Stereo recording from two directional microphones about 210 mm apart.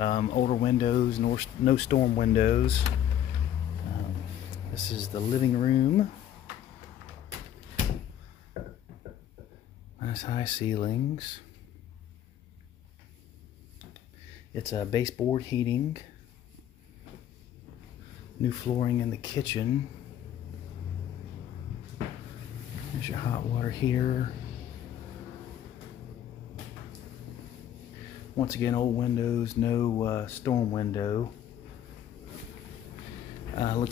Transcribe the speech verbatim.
Um, older windows, no, no storm windows. Um, this is the living room. Nice high ceilings. It's a baseboard heating. New flooring in the kitchen. There's your hot water heater. Once again, old windows, no uh, storm window. Uh, looks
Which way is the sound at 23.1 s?
25° left (ahead or behind).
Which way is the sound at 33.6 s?
20° left (ahead or behind).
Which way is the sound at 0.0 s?
25° left (ahead or behind).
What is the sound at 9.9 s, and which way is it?
Speech, 30° left (ahead or behind).